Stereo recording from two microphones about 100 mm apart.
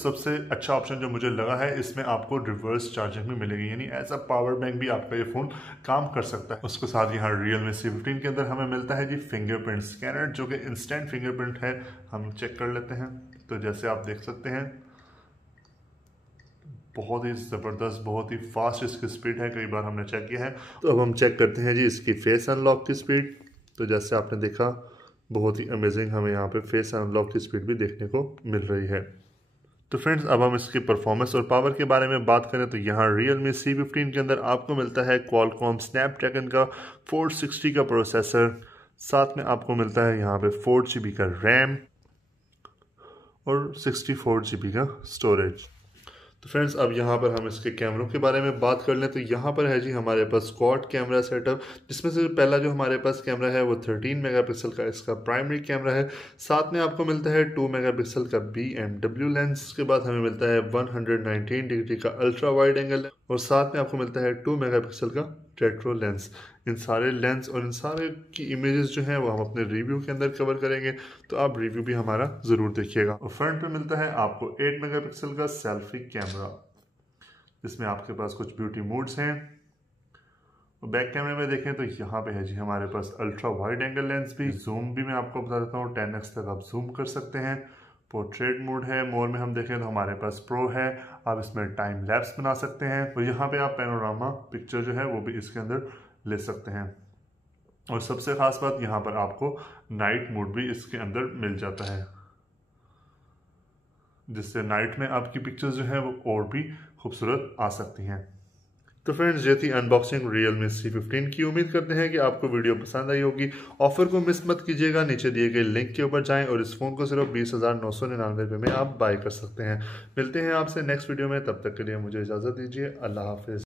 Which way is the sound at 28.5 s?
30° right (ahead or behind).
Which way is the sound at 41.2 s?
25° right (ahead or behind).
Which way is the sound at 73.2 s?
30° right (ahead or behind).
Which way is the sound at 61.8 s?
Centre (ahead or behind).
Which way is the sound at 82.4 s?
15° right (ahead or behind).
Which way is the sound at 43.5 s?
35° right (ahead or behind).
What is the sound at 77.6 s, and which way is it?
A man's voice, 30° right (ahead or behind).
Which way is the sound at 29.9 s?
15° right (ahead or behind).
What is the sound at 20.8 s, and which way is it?
Speech, 30° right (ahead or behind).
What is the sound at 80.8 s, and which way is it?
A man's voice, 25° right (ahead or behind).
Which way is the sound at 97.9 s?
20° right (ahead or behind).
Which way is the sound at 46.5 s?
Centre (ahead or behind).